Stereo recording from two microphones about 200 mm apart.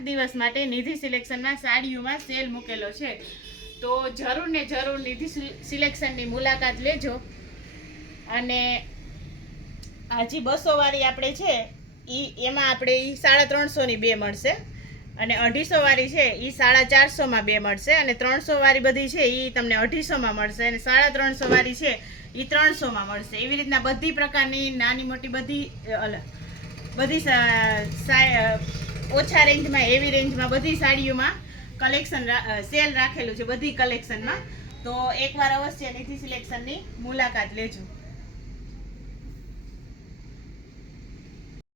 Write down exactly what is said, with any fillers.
દિવસ માટે નિધિ સિલેક્શનમાં સાડીઓમાં સેલ મૂકેલો છે, તો જરૂર ને જરૂર નિધિ સિલેક્શનની મુલાકાત લેજો. અને હજી બસો વાળી આપણે છે એ એમાં આપણે એ સાડા ત્રણસોની બે મળશે, અને અઢીસો વાળી છે એ સાડા ચારસોમાં બે મળશે, અને ત્રણસો વાળી બધી છે એ તમને અઢીસોમાં મળશે, અને સાડા ત્રણસો વાળી છે એ ત્રણસોમાં મળશે. એવી રીતના બધી પ્રકારની નાની મોટી બધી બધી ઓછા રેન્જમાં એવી રેન્જમાં બધી સાડીઓમાં કલેક્શન સેલ રાખેલું છે, બધી કલેક્શનમાં. તો એકવાર અવશ્ય નિધિ સિલેક્શનની મુલાકાત લેજો.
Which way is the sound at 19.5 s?
65° left (ahead or behind).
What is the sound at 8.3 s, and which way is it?
A woman's voice, 65° left (ahead or behind).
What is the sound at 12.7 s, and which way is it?
A woman's voice, 60° left (ahead or behind).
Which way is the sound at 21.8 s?
70° left (ahead or behind).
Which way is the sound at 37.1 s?
60° left (ahead or behind).